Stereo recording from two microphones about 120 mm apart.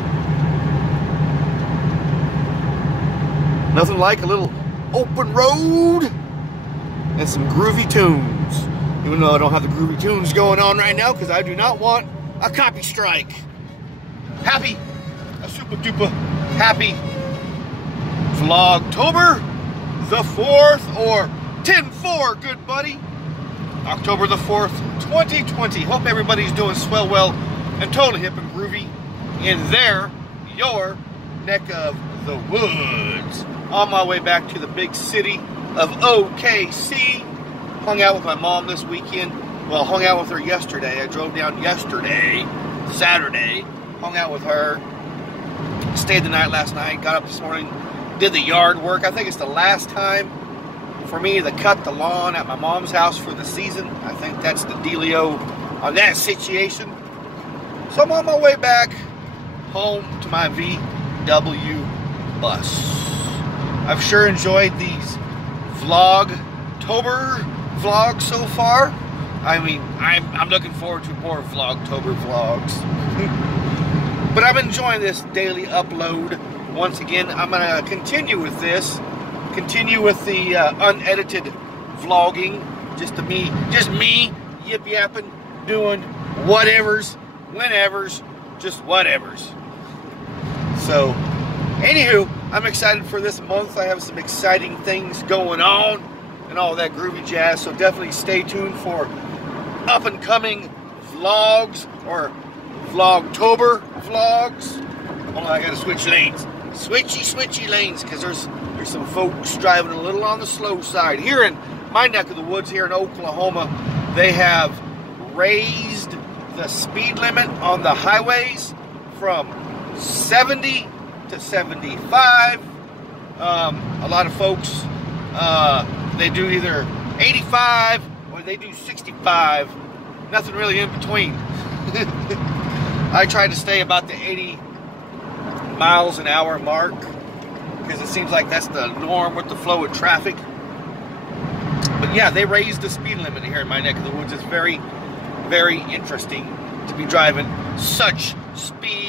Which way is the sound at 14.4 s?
10° right (ahead or behind).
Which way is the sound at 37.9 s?
10° right (ahead or behind).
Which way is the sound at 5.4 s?
35° right (ahead or behind).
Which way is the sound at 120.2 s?
10° right (ahead or behind).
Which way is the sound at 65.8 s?
10° right (ahead or behind).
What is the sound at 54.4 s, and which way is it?
Speech, 5° right (ahead or behind).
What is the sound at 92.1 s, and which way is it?
Speech, 15° right (ahead or behind).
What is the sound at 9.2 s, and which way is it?
A man's voice, 55° right (ahead or behind).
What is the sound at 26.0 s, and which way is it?
Speech, 5° right (ahead or behind).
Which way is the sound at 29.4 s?
5° right (ahead or behind).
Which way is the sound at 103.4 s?
Centre (ahead or behind).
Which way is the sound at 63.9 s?
15° right (ahead or behind).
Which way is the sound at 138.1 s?
20° right (ahead or behind).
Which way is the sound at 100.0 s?
Centre (ahead or behind).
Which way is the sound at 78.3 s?
10° right (ahead or behind).